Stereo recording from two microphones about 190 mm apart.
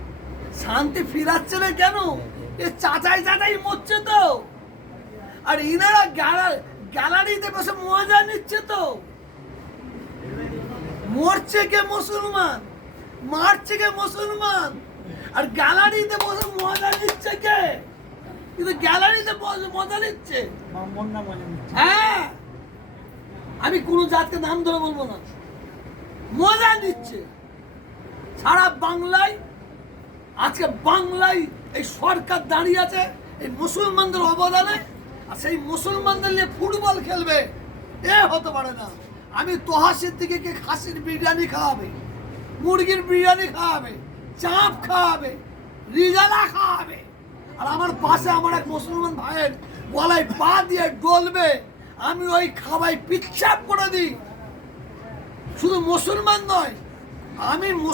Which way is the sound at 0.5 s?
10° right (ahead or behind).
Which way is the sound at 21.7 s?
10° right (ahead or behind).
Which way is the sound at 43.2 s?
15° right (ahead or behind).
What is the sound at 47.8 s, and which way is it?
A woman's voice, 15° right (ahead or behind).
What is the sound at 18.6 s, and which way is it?
Speech, 15° right (ahead or behind).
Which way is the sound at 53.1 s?
15° right (ahead or behind).